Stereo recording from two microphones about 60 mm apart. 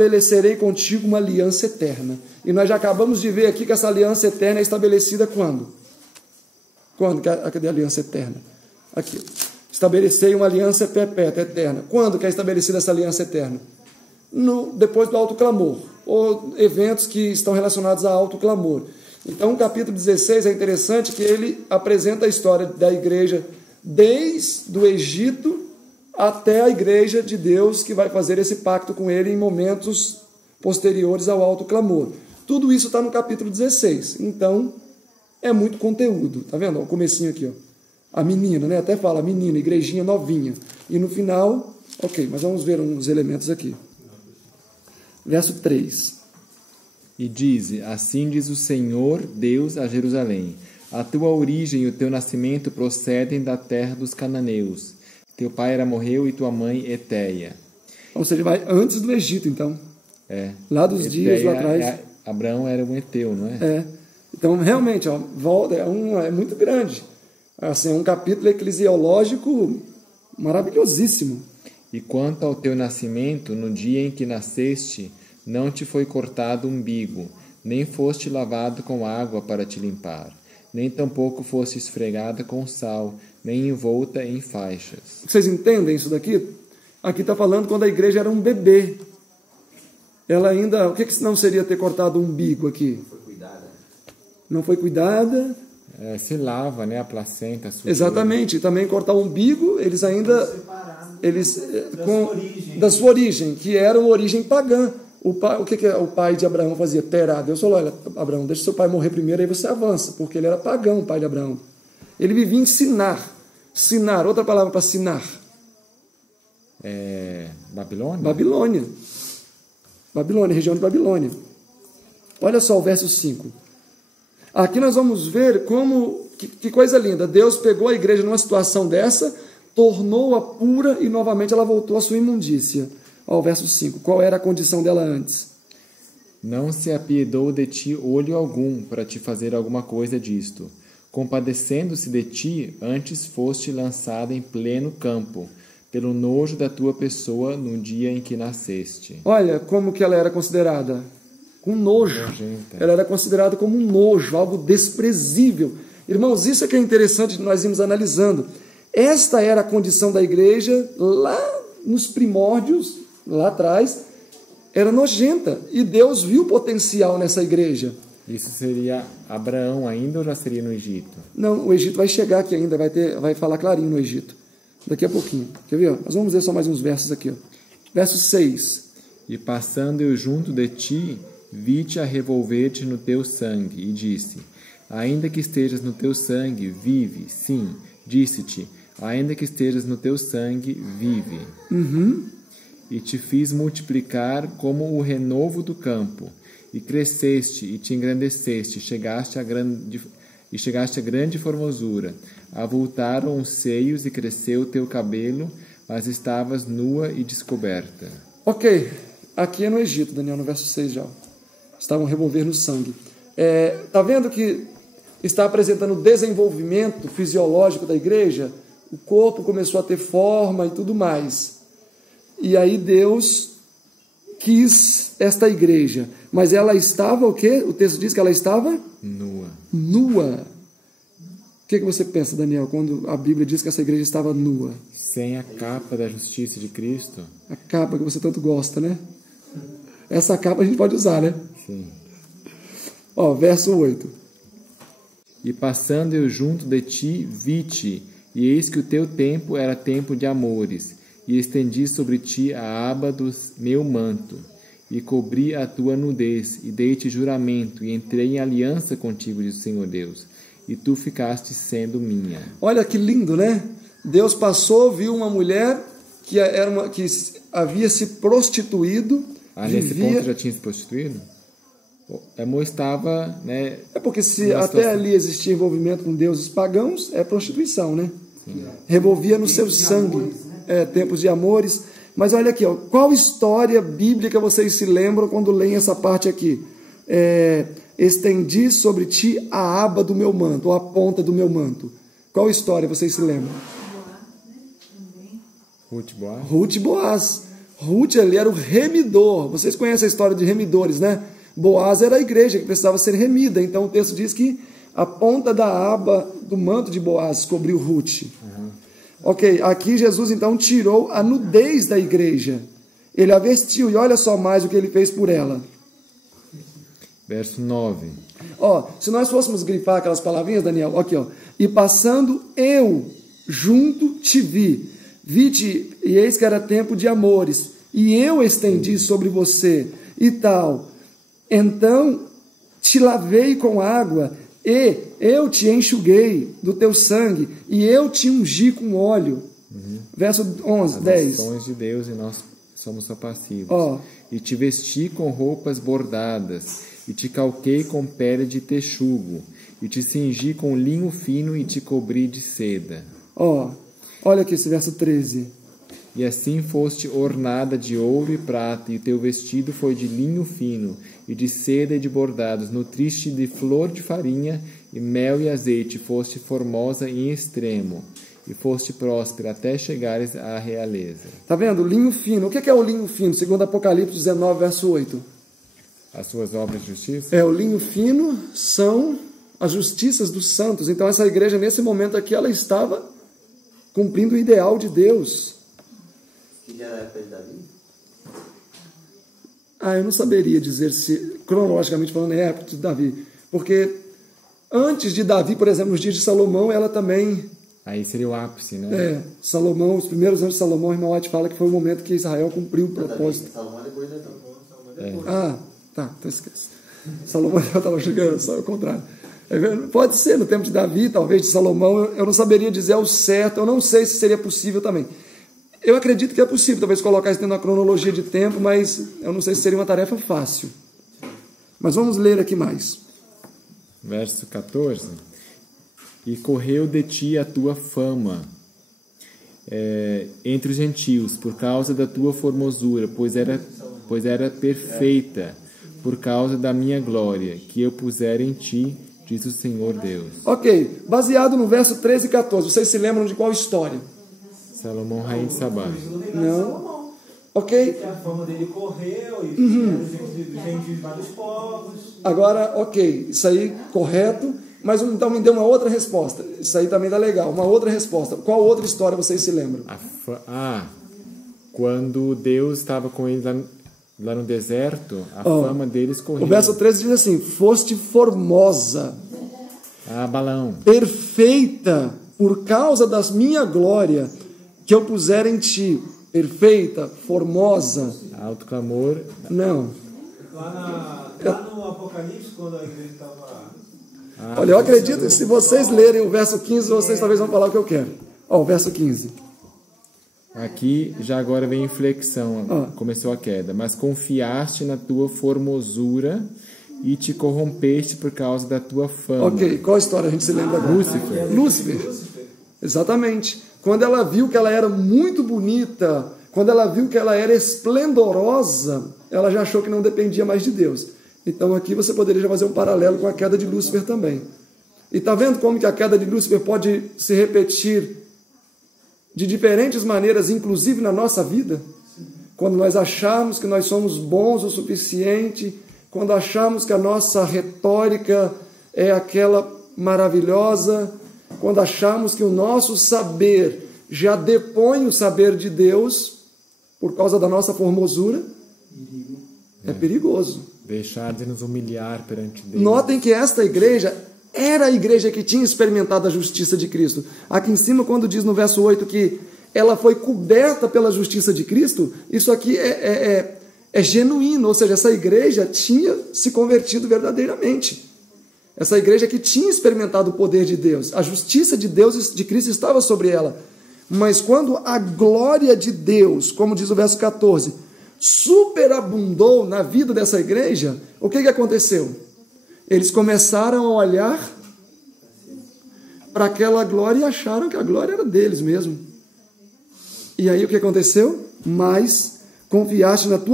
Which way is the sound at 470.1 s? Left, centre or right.
Left.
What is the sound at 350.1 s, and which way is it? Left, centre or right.
Speech, left.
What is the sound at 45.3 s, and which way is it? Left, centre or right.
A man's voice, right.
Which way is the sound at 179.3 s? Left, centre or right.
Centre.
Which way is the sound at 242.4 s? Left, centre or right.
Centre.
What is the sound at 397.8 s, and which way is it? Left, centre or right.
Speech, left.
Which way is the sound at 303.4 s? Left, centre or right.
Centre.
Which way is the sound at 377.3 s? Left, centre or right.
Centre.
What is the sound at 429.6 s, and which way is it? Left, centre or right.
Speech, left.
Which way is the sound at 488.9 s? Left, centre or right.
Right.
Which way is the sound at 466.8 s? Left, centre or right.
Centre.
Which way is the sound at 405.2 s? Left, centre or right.
Centre.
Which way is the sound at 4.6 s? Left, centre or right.
Centre.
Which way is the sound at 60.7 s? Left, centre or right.
Right.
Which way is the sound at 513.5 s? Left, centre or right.
Centre.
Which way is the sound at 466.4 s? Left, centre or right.
Centre.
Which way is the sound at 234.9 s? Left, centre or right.
Left.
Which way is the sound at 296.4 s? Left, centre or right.
Centre.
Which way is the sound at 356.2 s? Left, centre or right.
Centre.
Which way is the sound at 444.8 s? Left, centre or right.
Left.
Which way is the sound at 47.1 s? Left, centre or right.
Centre.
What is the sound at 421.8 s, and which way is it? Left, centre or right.
A man's voice, centre.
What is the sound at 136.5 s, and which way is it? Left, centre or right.
Speech, centre.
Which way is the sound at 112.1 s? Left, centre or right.
Right.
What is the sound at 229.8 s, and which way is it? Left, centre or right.
Speech, right.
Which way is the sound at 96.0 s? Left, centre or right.
Left.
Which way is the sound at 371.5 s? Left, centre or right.
Right.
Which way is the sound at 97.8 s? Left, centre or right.
Centre.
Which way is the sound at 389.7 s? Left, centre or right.
Right.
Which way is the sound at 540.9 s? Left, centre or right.
Left.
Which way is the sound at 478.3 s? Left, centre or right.
Left.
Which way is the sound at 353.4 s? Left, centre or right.
Right.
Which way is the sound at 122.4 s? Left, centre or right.
Centre.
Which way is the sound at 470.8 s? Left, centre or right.
Centre.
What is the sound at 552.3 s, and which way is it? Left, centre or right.
Speech, centre.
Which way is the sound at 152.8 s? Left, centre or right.
Right.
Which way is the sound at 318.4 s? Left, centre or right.
Right.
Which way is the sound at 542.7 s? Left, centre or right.
Centre.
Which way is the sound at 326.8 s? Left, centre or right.
Right.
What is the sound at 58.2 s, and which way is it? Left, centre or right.
A man's voice, right.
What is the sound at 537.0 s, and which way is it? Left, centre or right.
Speech, centre.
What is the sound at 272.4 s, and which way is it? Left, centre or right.
Speech, left.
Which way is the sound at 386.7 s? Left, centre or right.
Right.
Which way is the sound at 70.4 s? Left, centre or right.
Right.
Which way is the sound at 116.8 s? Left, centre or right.
Left.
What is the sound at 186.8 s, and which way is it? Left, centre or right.
Speech, centre.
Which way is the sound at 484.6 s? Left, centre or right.
Centre.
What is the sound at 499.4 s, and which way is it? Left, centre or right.
A man's voice, centre.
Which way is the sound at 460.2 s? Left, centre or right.
Left.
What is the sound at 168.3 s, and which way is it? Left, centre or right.
Speech, left.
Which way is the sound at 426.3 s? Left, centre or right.
Left.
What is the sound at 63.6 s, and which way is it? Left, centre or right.
Speech, right.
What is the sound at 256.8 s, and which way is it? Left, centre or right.
Speech, left.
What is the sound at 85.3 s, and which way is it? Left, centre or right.
A man's voice, centre.